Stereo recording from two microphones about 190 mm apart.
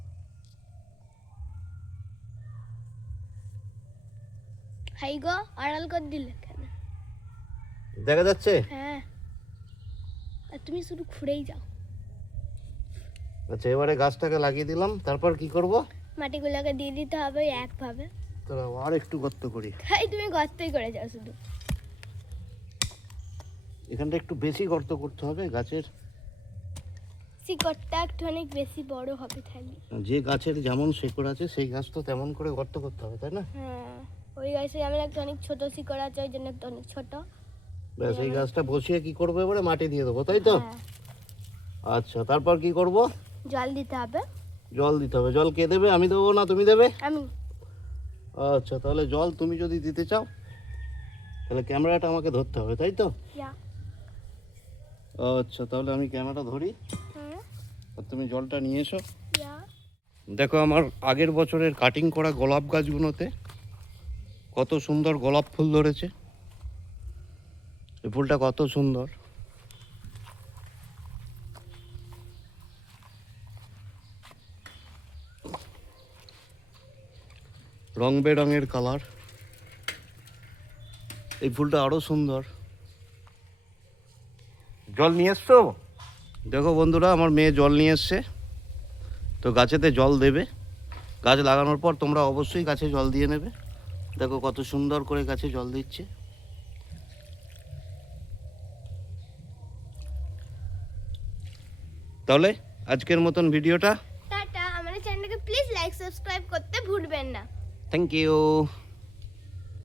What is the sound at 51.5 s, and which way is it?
Speech, 35° left (ahead or behind).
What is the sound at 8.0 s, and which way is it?
Speech, 15° left (ahead or behind).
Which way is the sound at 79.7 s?
60° left (ahead or behind).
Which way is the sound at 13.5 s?
15° left (ahead or behind).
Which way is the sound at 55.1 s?
25° left (ahead or behind).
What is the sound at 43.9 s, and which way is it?
Speech, 5° right (ahead or behind).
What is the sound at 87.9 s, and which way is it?
A man's voice, centre (ahead or behind).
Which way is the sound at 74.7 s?
65° right (ahead or behind).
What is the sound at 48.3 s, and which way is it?
Speech, 30° left (ahead or behind).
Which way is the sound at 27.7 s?
10° right (ahead or behind).